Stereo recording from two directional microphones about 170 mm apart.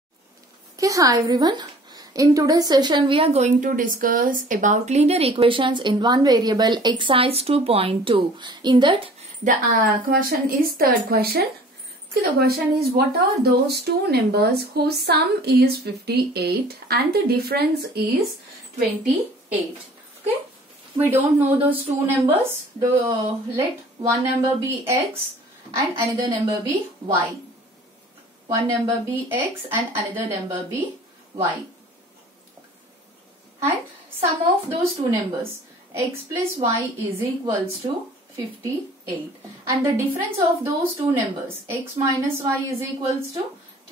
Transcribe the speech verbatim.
Okay, hi everyone. In today's session, we are going to discuss about linear equations in one variable exercise two point two. In that, the uh, question is third question. Okay, the question is, what are those two numbers whose sum is fifty-eight and the difference is twenty-eight? Okay, we don't know those two numbers. The, let one number be x and another number be y. One number be x and another number be y. And sum of those two numbers, x plus y is equals to fifty-eight. And the difference of those two numbers, x minus y is equals to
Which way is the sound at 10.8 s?
65° right (ahead or behind).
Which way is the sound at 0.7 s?
20° right (ahead or behind).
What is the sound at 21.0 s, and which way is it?
Speech, 10° right (ahead or behind).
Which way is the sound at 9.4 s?
50° right (ahead or behind).